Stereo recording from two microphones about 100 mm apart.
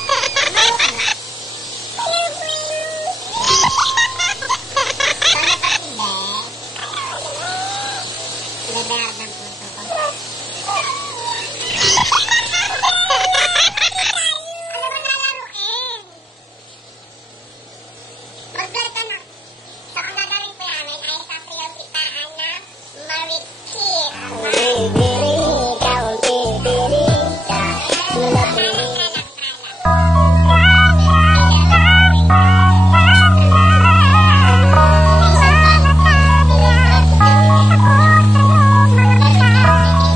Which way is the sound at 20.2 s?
20° left (ahead or behind).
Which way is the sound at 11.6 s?
Centre (ahead or behind).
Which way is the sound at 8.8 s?
15° left (ahead or behind).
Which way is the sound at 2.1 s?
5° left (ahead or behind).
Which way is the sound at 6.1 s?
20° left (ahead or behind).